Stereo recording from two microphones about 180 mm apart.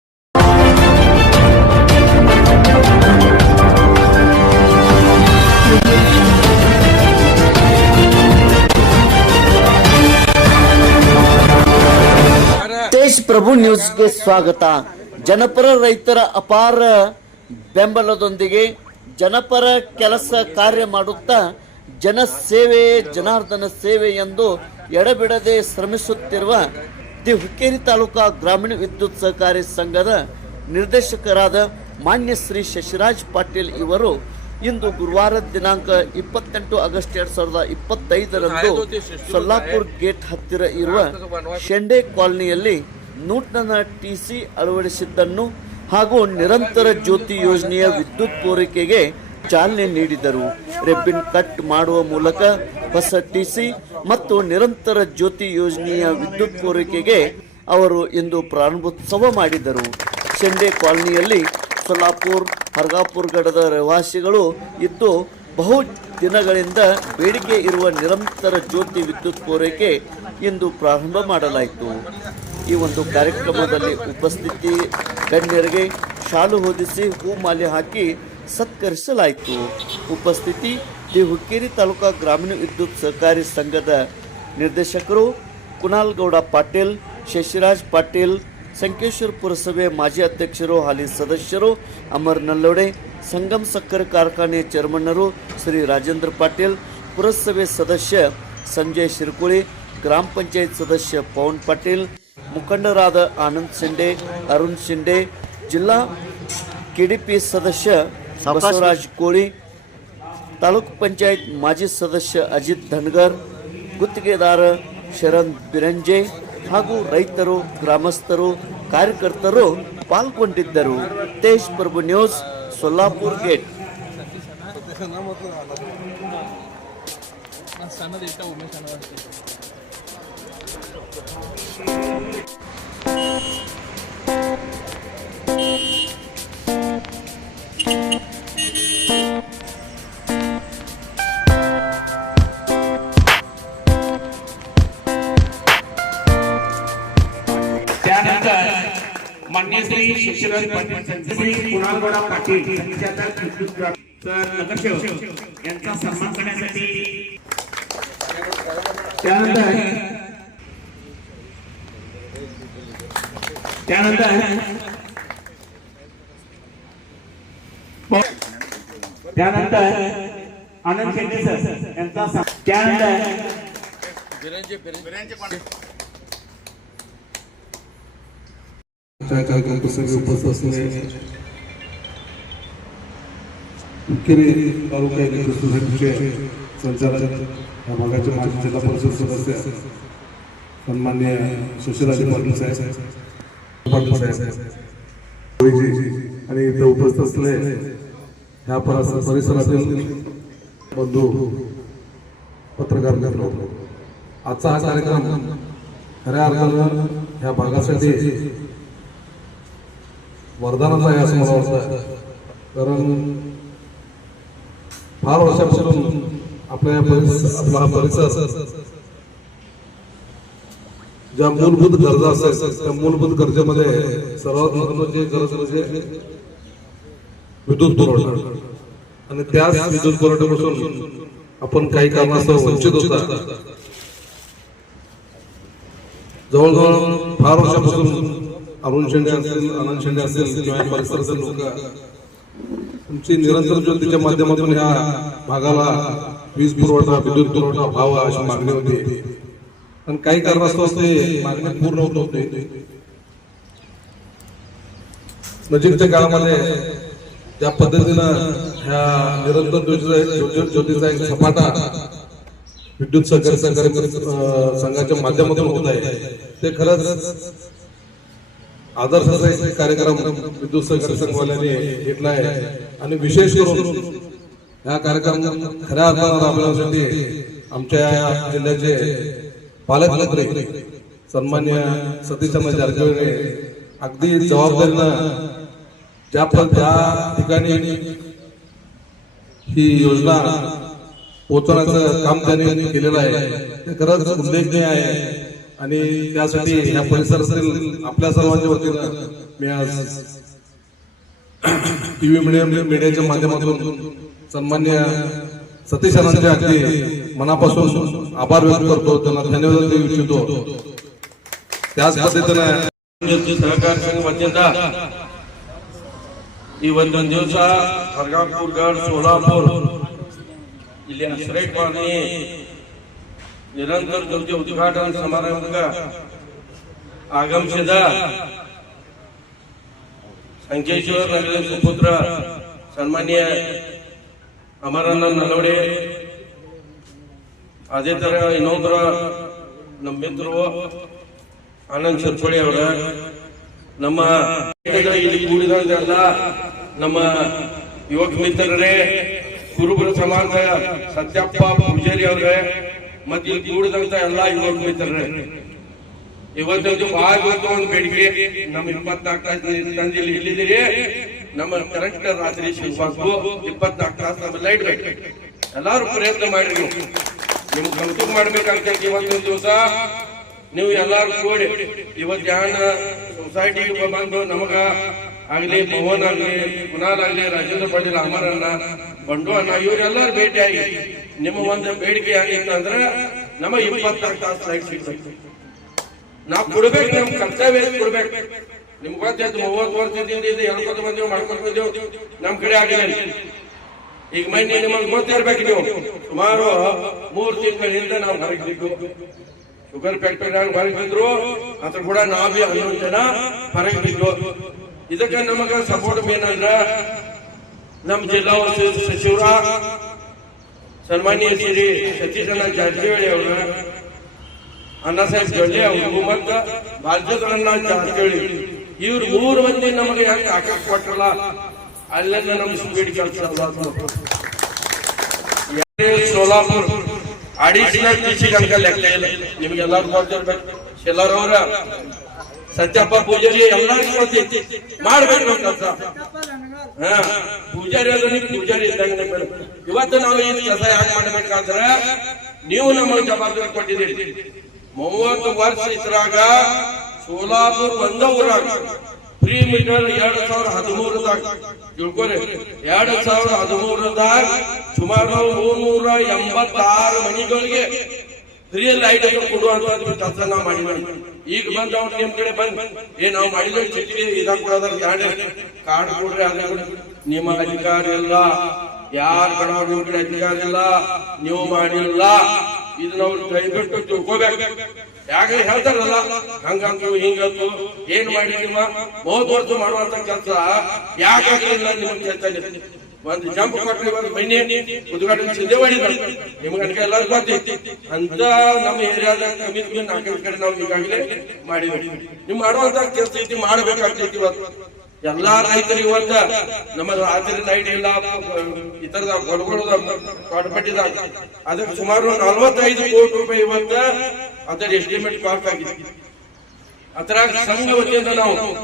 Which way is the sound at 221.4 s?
40° left (ahead or behind).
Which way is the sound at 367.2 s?
70° right (ahead or behind).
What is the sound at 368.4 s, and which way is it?
A man's voice, 45° left (ahead or behind).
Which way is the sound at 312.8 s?
40° left (ahead or behind).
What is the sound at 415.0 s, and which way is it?
Speech, 45° left (ahead or behind).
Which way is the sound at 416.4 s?
45° left (ahead or behind).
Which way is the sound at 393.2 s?
40° left (ahead or behind).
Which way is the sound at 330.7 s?
40° left (ahead or behind).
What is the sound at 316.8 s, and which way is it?
A man's voice, 40° left (ahead or behind).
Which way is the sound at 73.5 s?
40° right (ahead or behind).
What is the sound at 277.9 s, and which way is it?
A man's voice, 35° left (ahead or behind).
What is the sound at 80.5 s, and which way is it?
Speech, 40° right (ahead or behind).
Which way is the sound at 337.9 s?
35° left (ahead or behind).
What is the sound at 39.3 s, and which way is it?
A man's voice, 45° right (ahead or behind).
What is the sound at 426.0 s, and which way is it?
A man's voice, 45° left (ahead or behind).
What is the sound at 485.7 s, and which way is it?
A man's voice, 40° left (ahead or behind).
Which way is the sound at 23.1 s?
35° right (ahead or behind).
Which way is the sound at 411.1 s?
45° left (ahead or behind).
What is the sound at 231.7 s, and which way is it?
A man's voice, 40° left (ahead or behind).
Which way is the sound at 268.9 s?
35° left (ahead or behind).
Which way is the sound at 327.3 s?
40° left (ahead or behind).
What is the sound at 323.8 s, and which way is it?
A man's voice, 40° left (ahead or behind).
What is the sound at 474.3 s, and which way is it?
A man's voice, 40° left (ahead or behind).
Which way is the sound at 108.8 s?
40° right (ahead or behind).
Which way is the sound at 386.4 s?
45° left (ahead or behind).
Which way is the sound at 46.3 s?
45° right (ahead or behind).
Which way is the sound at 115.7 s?
45° right (ahead or behind).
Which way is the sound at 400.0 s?
45° left (ahead or behind).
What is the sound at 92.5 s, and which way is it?
A man's voice, 40° right (ahead or behind).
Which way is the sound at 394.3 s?
45° left (ahead or behind).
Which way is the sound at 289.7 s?
35° left (ahead or behind).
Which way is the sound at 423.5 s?
70° right (ahead or behind).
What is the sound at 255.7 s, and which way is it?
A man's voice, 35° left (ahead or behind).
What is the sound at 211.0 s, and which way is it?
A man's voice, 25° left (ahead or behind).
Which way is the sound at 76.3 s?
40° right (ahead or behind).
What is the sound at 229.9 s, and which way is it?
A man's voice, 35° left (ahead or behind).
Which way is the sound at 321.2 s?
40° left (ahead or behind).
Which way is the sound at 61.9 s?
45° right (ahead or behind).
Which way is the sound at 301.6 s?
35° left (ahead or behind).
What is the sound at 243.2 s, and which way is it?
A man's voice, 35° left (ahead or behind).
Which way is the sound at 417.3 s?
45° left (ahead or behind).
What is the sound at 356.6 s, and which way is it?
A man's voice, 45° left (ahead or behind).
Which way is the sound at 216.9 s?
25° left (ahead or behind).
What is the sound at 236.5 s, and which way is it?
A man's voice, 35° left (ahead or behind).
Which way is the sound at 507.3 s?
40° left (ahead or behind).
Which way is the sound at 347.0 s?
45° left (ahead or behind).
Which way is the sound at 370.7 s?
45° left (ahead or behind).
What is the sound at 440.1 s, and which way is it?
A man's voice, 35° left (ahead or behind).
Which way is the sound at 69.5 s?
45° right (ahead or behind).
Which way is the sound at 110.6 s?
40° right (ahead or behind).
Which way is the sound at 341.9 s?
40° left (ahead or behind).